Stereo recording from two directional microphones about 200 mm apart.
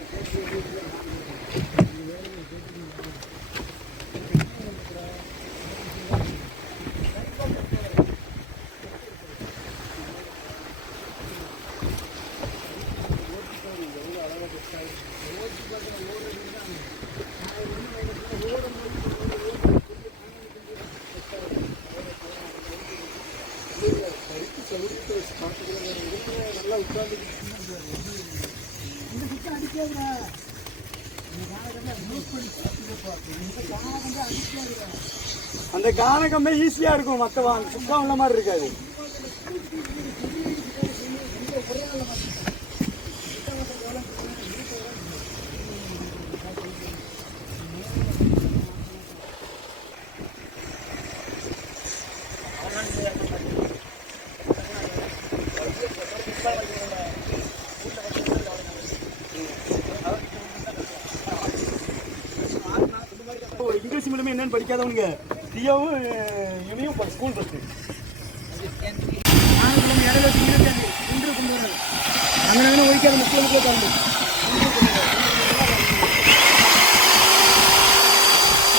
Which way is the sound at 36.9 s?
30° left (ahead or behind).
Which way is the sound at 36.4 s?
10° left (ahead or behind).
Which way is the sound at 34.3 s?
55° left (ahead or behind).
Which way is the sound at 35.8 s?
30° left (ahead or behind).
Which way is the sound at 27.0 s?
45° left (ahead or behind).